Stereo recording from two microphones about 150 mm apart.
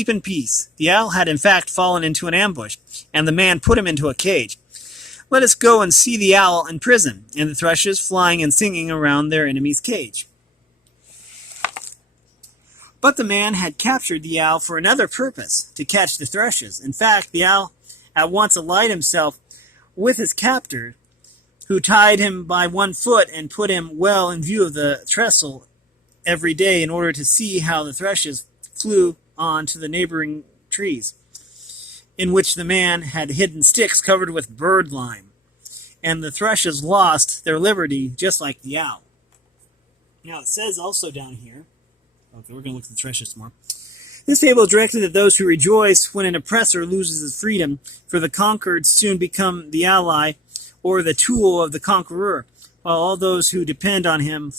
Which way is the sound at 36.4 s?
10° right (ahead or behind).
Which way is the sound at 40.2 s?
40° right (ahead or behind).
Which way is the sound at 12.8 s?
15° right (ahead or behind).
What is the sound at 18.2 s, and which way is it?
Speech, 20° right (ahead or behind).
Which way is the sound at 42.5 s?
45° right (ahead or behind).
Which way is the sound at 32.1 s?
5° right (ahead or behind).